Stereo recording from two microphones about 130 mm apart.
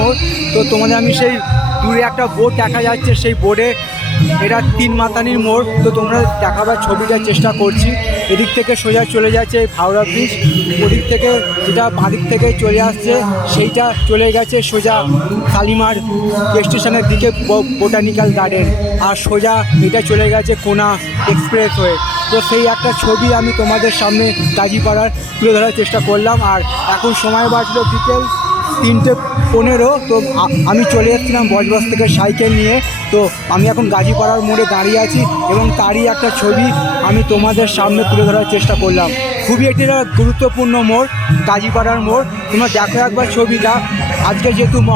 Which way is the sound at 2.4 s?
35° left (ahead or behind).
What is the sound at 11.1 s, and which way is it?
A man's voice, 45° left (ahead or behind).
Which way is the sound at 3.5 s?
25° left (ahead or behind).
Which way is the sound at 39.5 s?
65° left (ahead or behind).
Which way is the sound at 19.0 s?
55° left (ahead or behind).